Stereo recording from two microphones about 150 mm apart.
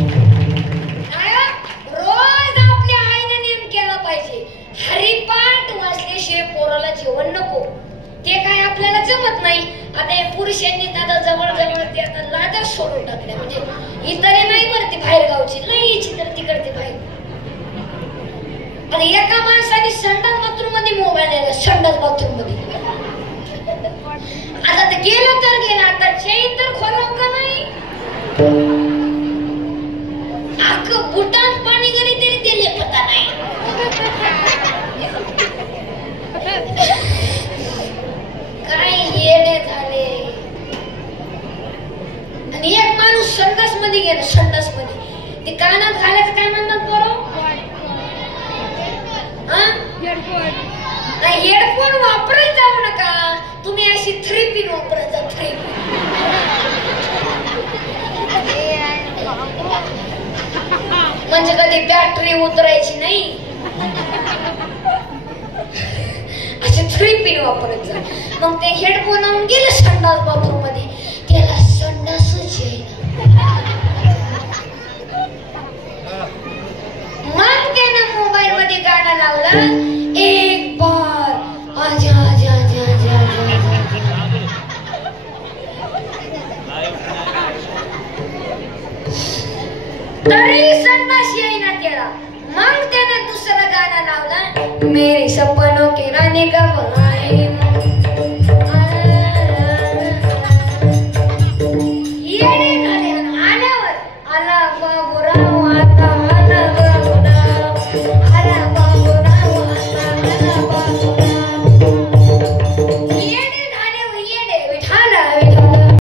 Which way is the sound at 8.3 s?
55° left (ahead or behind).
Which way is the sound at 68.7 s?
55° left (ahead or behind).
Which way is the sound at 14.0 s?
55° left (ahead or behind).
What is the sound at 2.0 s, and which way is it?
Child singing, 55° left (ahead or behind).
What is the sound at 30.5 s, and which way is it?
Child singing, 55° left (ahead or behind).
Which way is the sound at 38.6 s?
55° left (ahead or behind).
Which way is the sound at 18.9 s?
55° left (ahead or behind).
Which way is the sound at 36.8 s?
55° left (ahead or behind).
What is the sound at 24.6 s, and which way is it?
A woman's voice, 55° left (ahead or behind).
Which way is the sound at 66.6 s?
55° left (ahead or behind).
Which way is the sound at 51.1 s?
55° left (ahead or behind).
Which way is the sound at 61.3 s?
55° left (ahead or behind).